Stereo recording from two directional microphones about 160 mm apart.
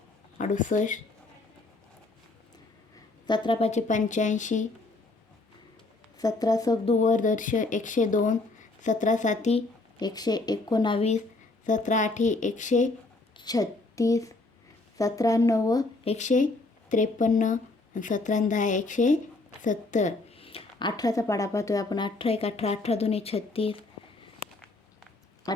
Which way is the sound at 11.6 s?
50° left (ahead or behind).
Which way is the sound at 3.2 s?
30° left (ahead or behind).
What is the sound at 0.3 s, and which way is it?
Speech, 50° left (ahead or behind).